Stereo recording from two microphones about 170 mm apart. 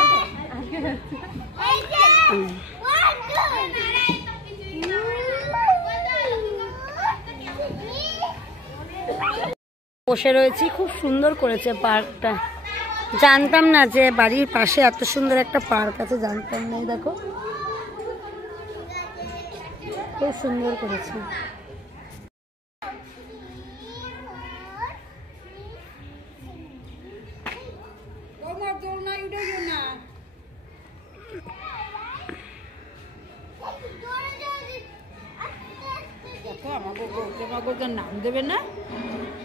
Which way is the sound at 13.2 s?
5° right (ahead or behind).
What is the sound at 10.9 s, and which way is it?
A woman's voice, 10° left (ahead or behind).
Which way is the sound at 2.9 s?
30° right (ahead or behind).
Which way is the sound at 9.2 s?
5° right (ahead or behind).